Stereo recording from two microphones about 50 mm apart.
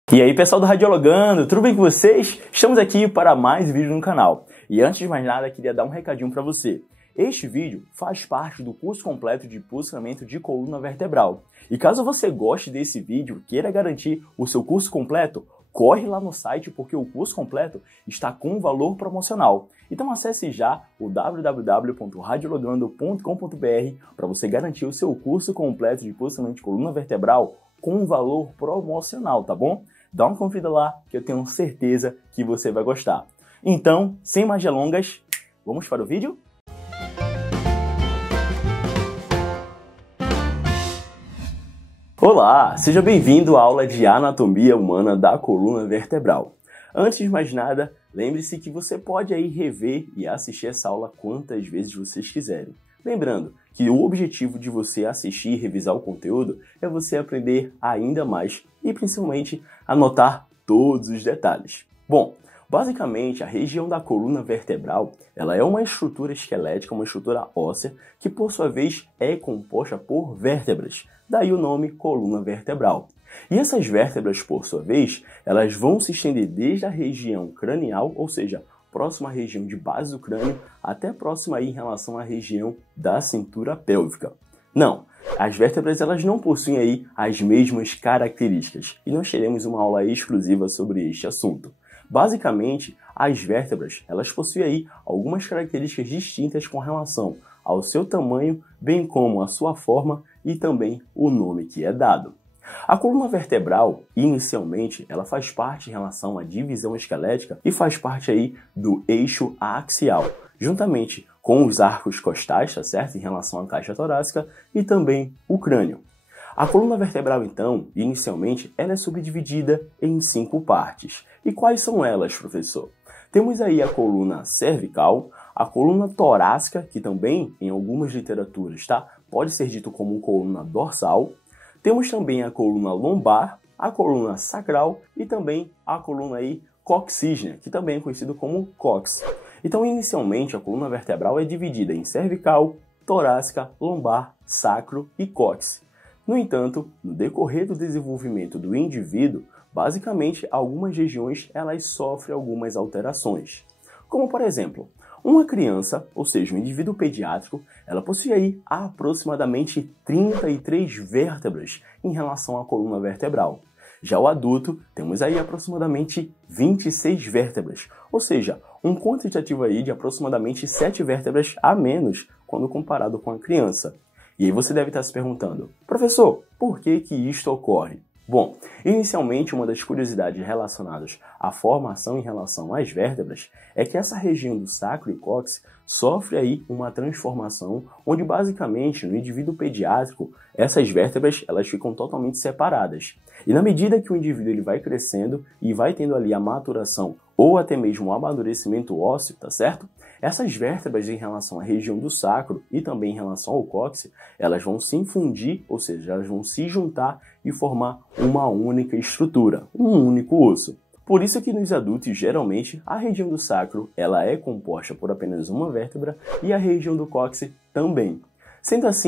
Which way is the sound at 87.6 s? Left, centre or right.
Left.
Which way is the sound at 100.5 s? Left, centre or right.
Left.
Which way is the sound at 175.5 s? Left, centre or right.
Left.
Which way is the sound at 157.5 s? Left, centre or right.
Left.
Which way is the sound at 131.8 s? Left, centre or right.
Left.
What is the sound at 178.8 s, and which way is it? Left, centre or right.
Speech, left.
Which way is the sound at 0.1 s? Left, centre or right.
Left.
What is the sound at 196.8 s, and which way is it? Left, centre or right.
Speech, left.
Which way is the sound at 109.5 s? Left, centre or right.
Left.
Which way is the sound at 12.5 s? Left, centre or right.
Left.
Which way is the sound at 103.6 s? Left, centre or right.
Centre.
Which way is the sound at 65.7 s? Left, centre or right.
Left.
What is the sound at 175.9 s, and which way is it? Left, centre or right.
Speech, left.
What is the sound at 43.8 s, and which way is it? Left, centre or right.
Speech, left.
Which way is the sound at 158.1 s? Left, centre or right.
Left.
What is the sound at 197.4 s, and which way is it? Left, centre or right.
Speech, left.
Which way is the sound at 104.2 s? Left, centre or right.
Left.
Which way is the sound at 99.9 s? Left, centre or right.
Left.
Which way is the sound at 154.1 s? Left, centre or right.
Left.